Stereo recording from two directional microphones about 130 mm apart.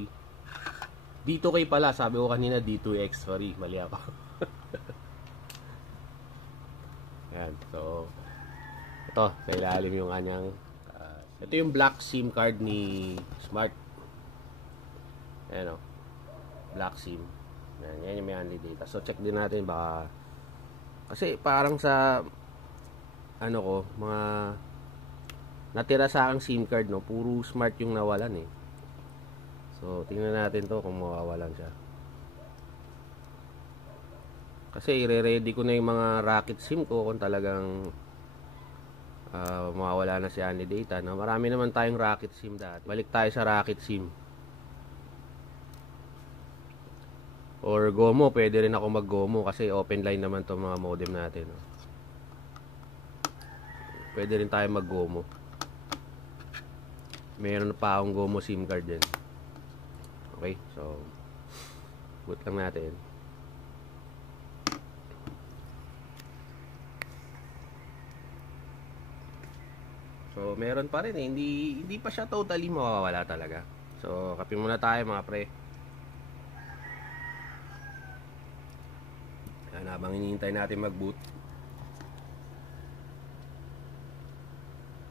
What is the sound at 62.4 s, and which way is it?
Speech, 15° right (ahead or behind).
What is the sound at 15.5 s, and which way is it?
Speech, 40° right (ahead or behind).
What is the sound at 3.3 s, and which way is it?
Speech, 45° right (ahead or behind).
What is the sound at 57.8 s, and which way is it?
Speech, 10° right (ahead or behind).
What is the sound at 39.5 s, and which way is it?
Speech, 10° right (ahead or behind).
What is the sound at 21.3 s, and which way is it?
Speech, 20° right (ahead or behind).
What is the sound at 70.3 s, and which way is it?
Speech, 20° right (ahead or behind).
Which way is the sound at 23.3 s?
20° right (ahead or behind).